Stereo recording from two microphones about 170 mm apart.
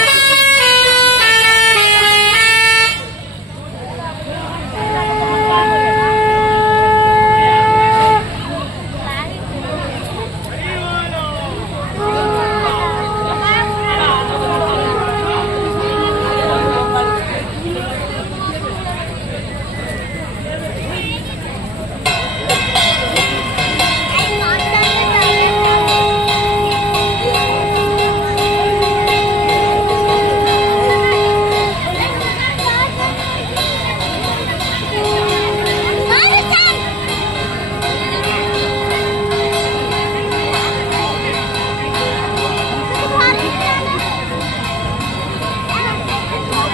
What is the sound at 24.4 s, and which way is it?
Music, 30° left (ahead or behind).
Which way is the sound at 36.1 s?
25° left (ahead or behind).